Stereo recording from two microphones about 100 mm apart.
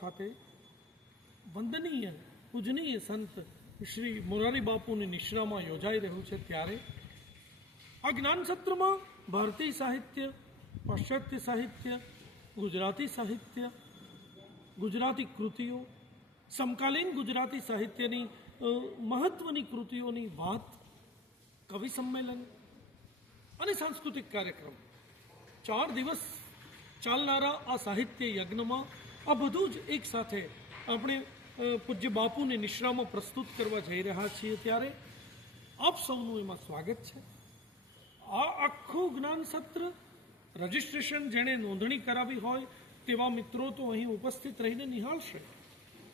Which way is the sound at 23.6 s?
60° right (ahead or behind).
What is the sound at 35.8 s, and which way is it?
Speech, 70° right (ahead or behind).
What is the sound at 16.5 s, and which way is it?
A man's voice, 65° right (ahead or behind).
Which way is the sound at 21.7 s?
60° right (ahead or behind).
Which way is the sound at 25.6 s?
60° right (ahead or behind).